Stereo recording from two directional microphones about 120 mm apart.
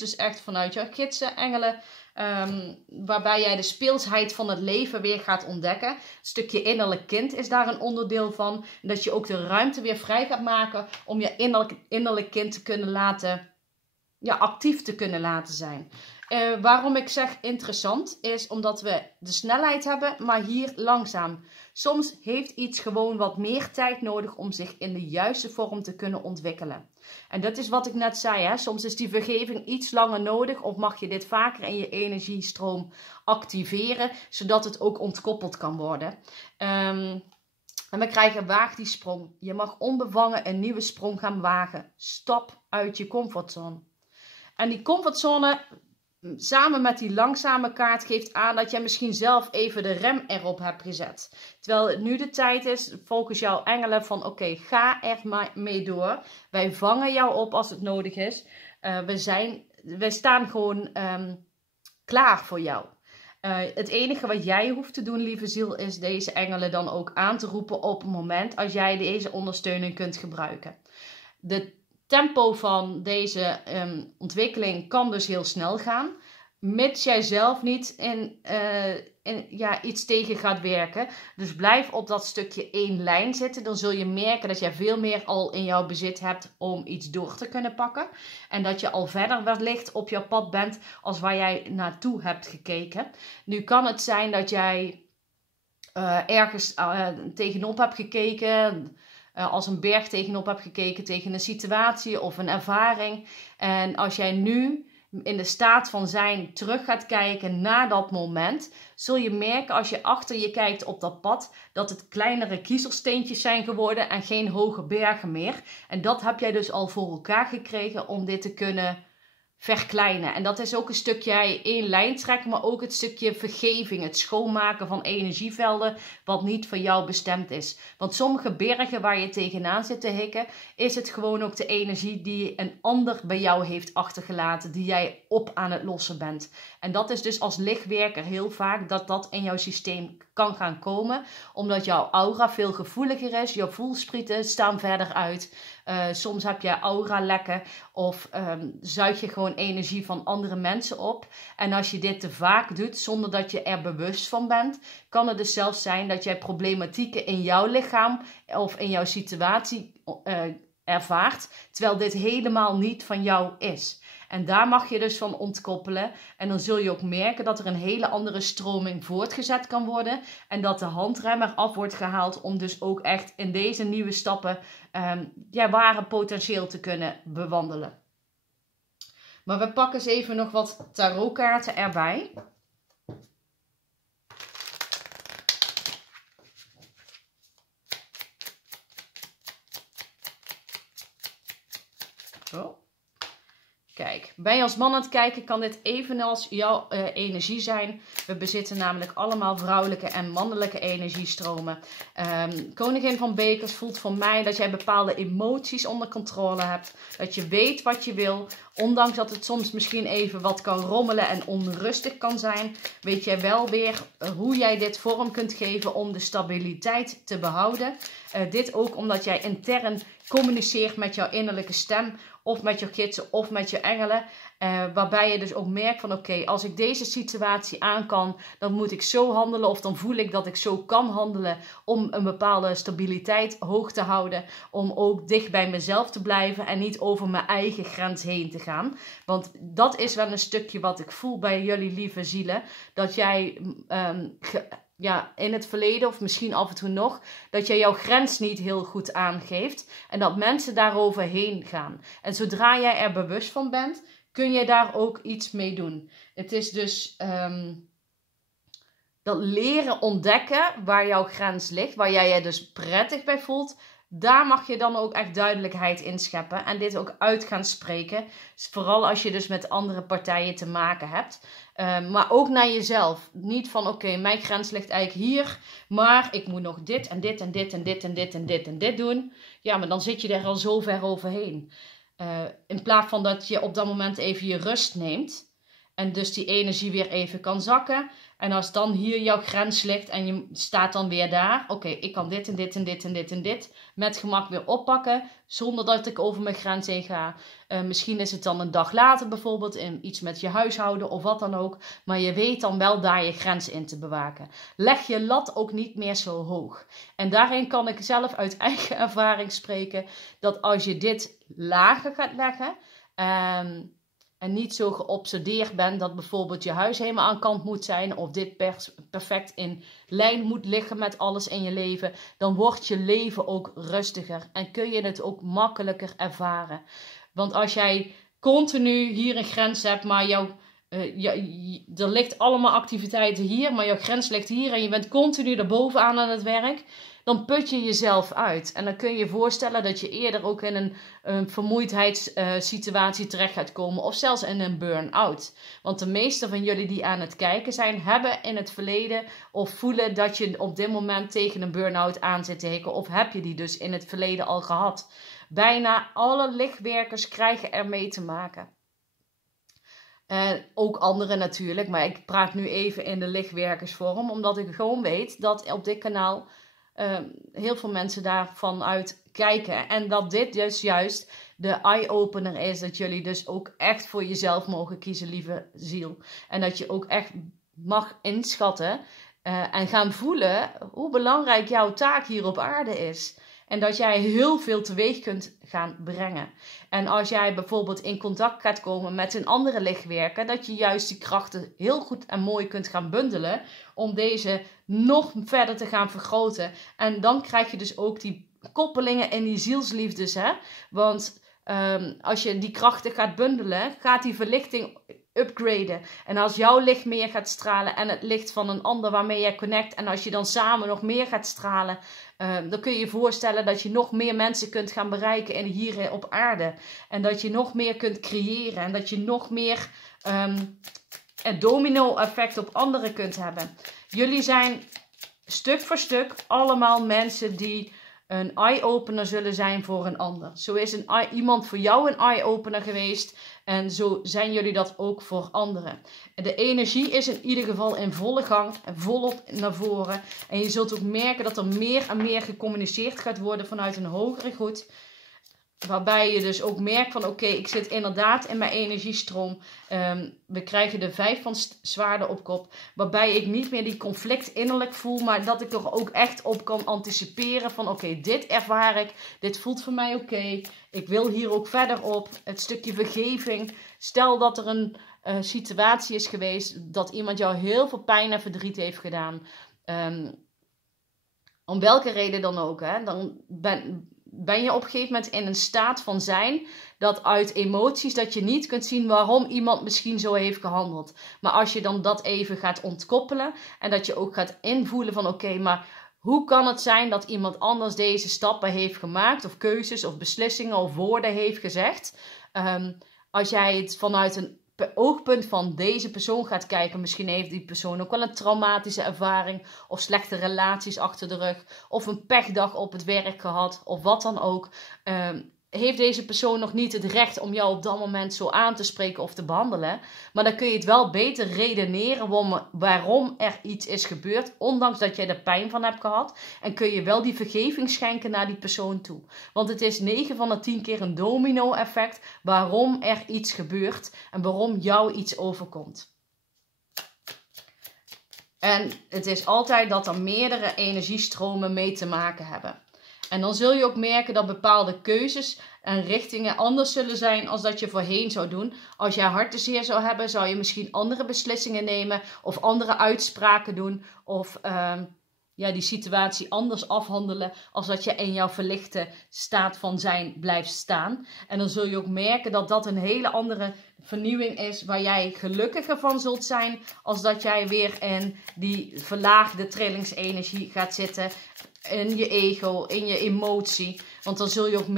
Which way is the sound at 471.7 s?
35° right (ahead or behind).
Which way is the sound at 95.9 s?
25° right (ahead or behind).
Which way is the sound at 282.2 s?
45° right (ahead or behind).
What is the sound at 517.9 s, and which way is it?
Speech, 25° right (ahead or behind).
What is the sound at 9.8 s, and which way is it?
Speech, 40° right (ahead or behind).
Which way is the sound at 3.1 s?
40° right (ahead or behind).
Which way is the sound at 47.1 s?
25° right (ahead or behind).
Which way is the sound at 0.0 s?
30° right (ahead or behind).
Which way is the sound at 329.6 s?
40° right (ahead or behind).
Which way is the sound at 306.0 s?
30° right (ahead or behind).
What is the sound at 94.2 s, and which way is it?
Speech, 25° right (ahead or behind).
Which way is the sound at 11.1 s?
35° right (ahead or behind).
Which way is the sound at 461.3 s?
25° right (ahead or behind).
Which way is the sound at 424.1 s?
25° right (ahead or behind).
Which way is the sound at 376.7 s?
30° right (ahead or behind).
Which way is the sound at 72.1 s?
35° right (ahead or behind).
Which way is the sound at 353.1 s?
25° right (ahead or behind).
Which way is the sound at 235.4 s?
20° right (ahead or behind).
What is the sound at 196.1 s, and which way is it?
Speech, 35° right (ahead or behind).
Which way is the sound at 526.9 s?
20° right (ahead or behind).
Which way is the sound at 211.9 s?
20° right (ahead or behind).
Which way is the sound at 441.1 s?
40° right (ahead or behind).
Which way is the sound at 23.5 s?
20° right (ahead or behind).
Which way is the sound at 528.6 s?
25° right (ahead or behind).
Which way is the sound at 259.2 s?
25° right (ahead or behind).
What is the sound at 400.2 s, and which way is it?
Speech, 25° right (ahead or behind).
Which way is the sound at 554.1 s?
45° right (ahead or behind).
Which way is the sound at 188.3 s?
20° right (ahead or behind).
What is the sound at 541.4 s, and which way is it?
Speech, 30° right (ahead or behind).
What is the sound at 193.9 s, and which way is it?
Speech, 20° right (ahead or behind).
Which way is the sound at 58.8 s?
30° right (ahead or behind).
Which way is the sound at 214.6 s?
30° right (ahead or behind).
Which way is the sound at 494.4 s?
25° right (ahead or behind).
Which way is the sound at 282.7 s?
40° right (ahead or behind).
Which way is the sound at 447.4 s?
25° right (ahead or behind).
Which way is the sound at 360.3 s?
30° right (ahead or behind).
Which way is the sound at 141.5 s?
30° right (ahead or behind).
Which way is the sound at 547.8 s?
30° right (ahead or behind).